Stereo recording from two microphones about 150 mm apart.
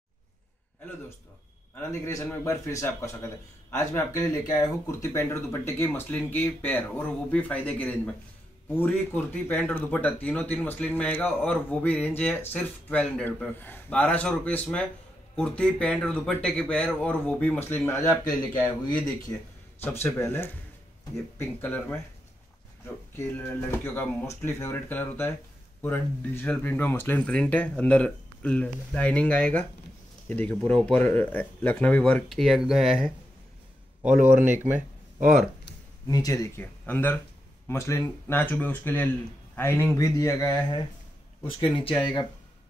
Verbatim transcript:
Hello दोस्तों, आनंद creation में एक बार फिर से आपका स्वागत है। आज मैं आपके लिए लेके आया हूँ कुर्ती पैंट और दुपट्टे की मसलिन की पेयर, और वो भी फायदे की रेंज में। पूरी कुर्ती पैंट और दुपट्टा तीनों तीन मसलिन में आएगा, और वो भी रेंज है सिर्फ ट्वेल्व हंड्रेड रुपये बारह सौ रुपये इसमें कुर्ती पैंट और दुपट्टे की पेयर, और वो भी मसलिन में आज आपके लिए लेके आया हूँ। ये देखिए, सबसे पहले ये पिंक कलर में, जो कि लड़कियों का मोस्टली फेवरेट कलर होता है। पूरा डिजिटल प्रिंट में मसलिन प्रिंट है, अंदर लाइनिंग आएगा। ये देखिए, पूरा ऊपर लखनवी वर्क किया गया है ऑल ओवर नेक में, और नीचे देखिए अंदर मसलिन ना चुभे उसके लिए लाइनिंग भी दिया गया है। उसके नीचे आएगा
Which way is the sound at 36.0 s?
25° left (ahead or behind).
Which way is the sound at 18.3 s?
30° left (ahead or behind).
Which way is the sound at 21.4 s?
15° left (ahead or behind).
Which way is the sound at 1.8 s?
20° left (ahead or behind).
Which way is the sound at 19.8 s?
15° left (ahead or behind).